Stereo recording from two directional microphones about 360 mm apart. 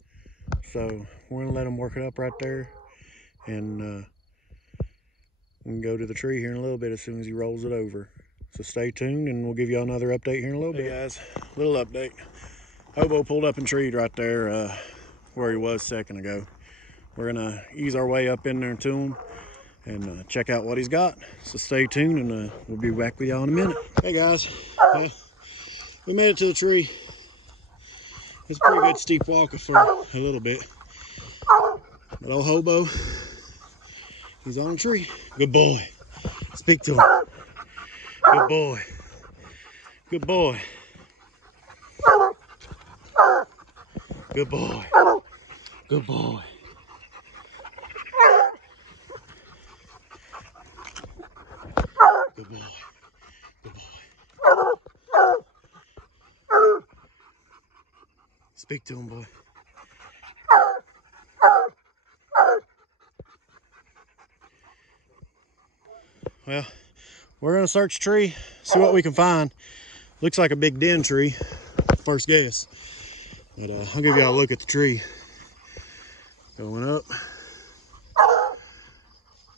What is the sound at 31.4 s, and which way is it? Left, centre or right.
Dog, centre.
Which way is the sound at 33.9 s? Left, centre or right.
Centre.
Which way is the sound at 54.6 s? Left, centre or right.
Centre.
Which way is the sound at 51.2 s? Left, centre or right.
Centre.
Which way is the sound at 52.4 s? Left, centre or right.
Centre.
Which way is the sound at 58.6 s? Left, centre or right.
Centre.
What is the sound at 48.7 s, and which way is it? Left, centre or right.
Dog, centre.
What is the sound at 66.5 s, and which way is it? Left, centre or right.
Speech, centre.